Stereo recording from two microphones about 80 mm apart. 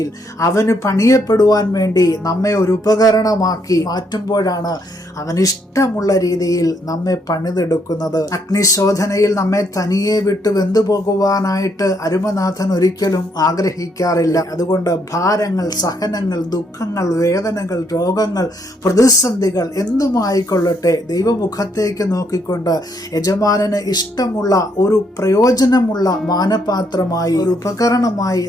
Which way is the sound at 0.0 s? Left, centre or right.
Left.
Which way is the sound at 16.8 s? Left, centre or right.
Left.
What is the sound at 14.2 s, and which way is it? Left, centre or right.
Speech, left.